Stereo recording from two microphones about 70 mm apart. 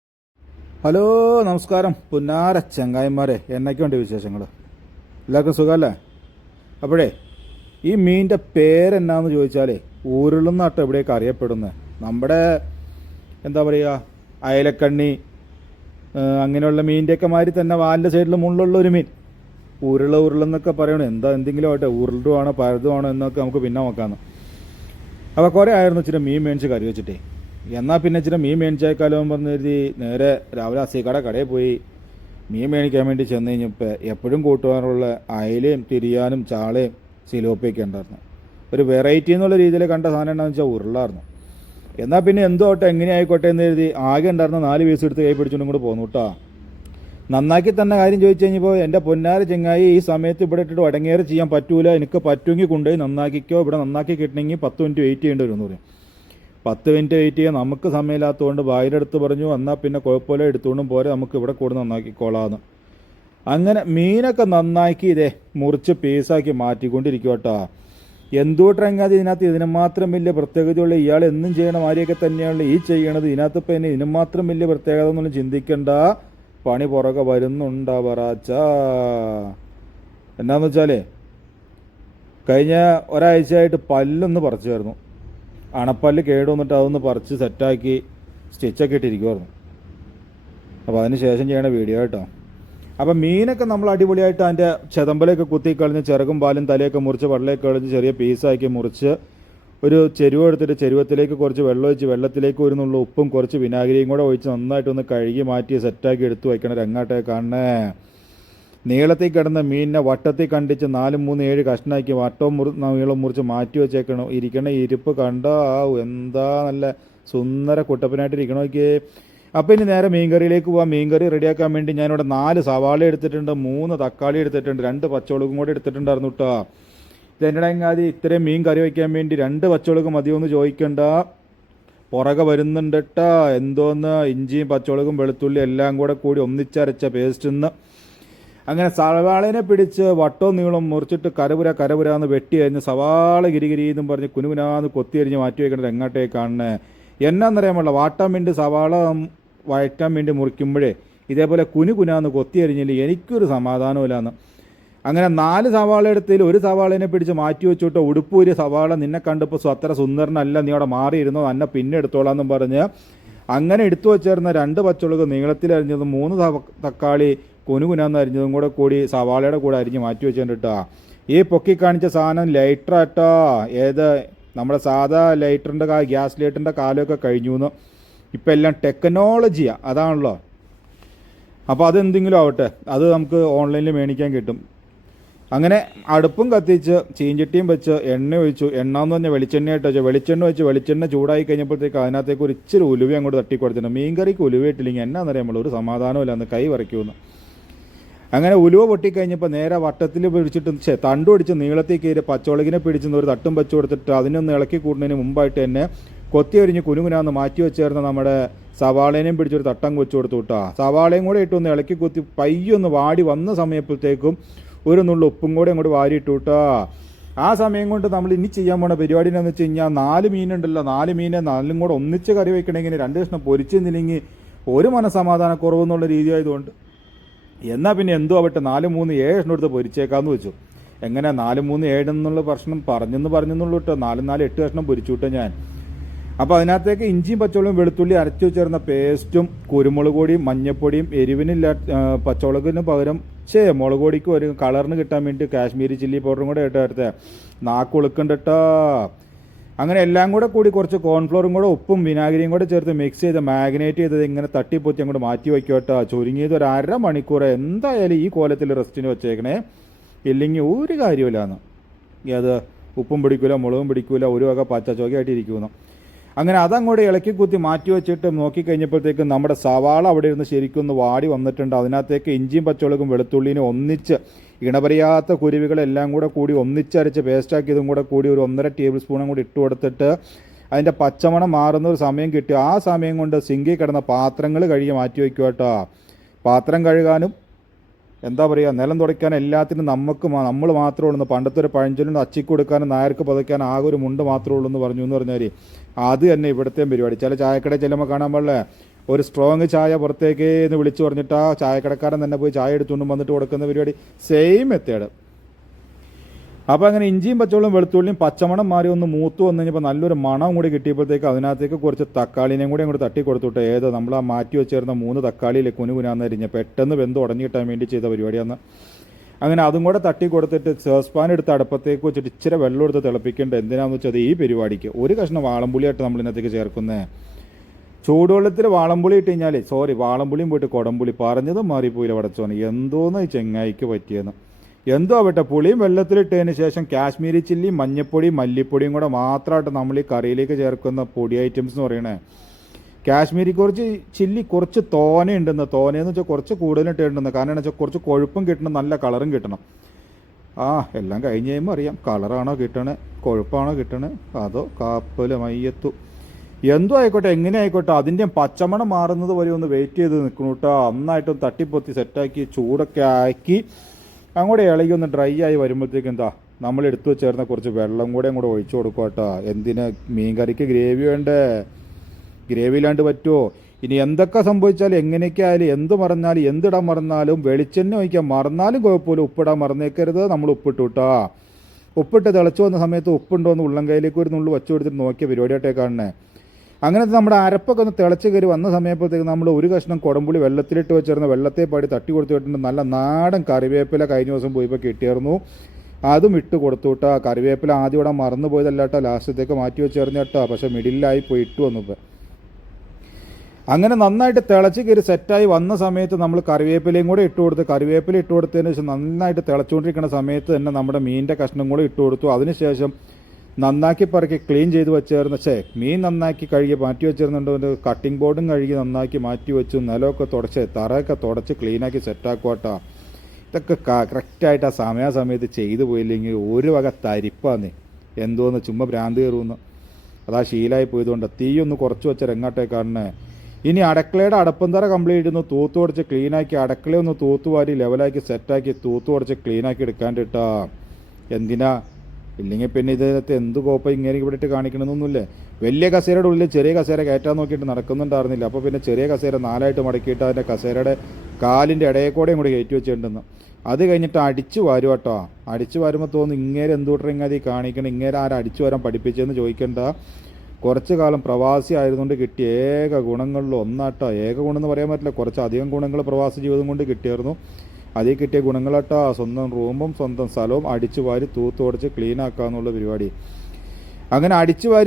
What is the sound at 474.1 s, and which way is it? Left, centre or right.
Speech, right.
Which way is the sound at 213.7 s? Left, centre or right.
Centre.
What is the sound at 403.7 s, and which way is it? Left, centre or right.
Speech, right.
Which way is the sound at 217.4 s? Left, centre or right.
Right.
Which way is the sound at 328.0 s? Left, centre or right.
Right.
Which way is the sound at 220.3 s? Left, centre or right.
Centre.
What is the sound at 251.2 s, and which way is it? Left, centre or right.
A man's voice, centre.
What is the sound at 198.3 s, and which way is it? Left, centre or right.
A man's voice, centre.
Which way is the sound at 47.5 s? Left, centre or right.
Right.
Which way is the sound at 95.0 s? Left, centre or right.
Centre.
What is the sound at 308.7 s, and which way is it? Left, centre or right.
A man's voice, right.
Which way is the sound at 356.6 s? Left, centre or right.
Right.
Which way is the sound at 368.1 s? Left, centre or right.
Centre.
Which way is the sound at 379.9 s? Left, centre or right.
Right.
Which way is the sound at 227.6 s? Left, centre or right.
Right.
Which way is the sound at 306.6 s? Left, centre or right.
Right.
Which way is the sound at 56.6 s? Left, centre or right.
Right.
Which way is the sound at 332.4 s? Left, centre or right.
Right.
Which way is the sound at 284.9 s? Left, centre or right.
Centre.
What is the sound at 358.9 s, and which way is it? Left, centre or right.
A man's voice, right.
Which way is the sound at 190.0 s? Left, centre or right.
Centre.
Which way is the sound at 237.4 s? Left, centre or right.
Right.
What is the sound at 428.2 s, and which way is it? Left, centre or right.
Speech, right.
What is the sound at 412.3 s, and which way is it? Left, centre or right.
Speech, right.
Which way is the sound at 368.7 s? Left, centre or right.
Right.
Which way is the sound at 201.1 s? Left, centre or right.
Centre.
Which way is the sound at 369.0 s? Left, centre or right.
Right.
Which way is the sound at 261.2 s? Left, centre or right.
Right.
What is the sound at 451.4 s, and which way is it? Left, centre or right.
Speech, right.